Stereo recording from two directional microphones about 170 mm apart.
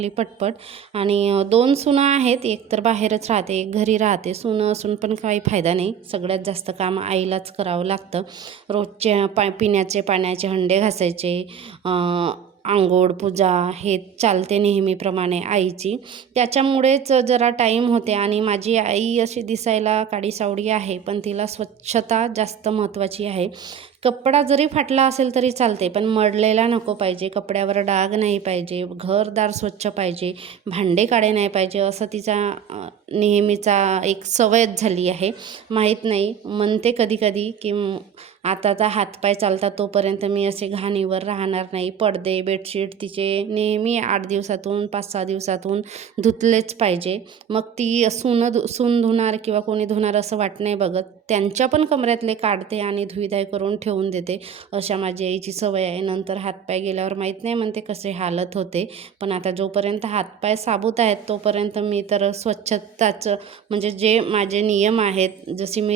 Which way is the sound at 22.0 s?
40° right (ahead or behind).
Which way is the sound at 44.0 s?
45° right (ahead or behind).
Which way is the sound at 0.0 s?
40° right (ahead or behind).